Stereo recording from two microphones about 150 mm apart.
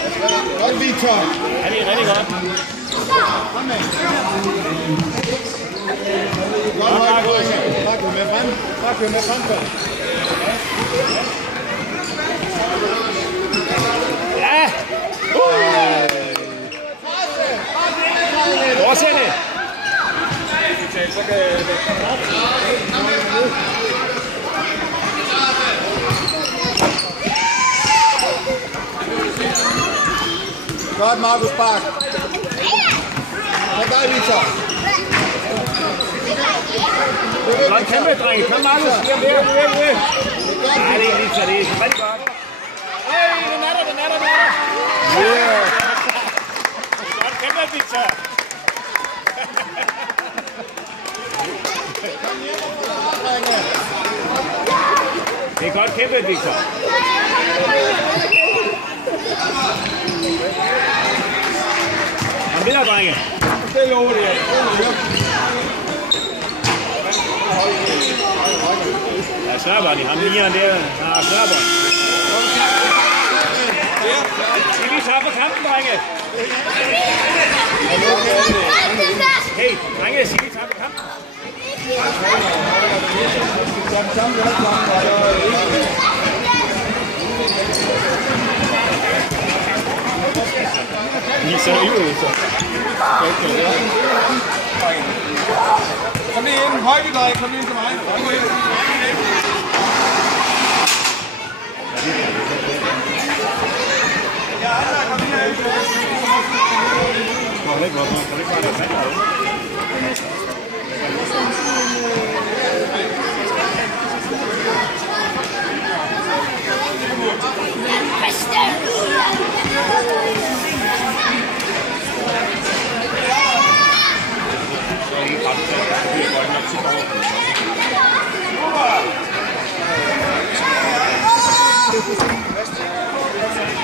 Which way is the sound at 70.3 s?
70° right (ahead or behind).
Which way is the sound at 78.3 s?
Centre (ahead or behind).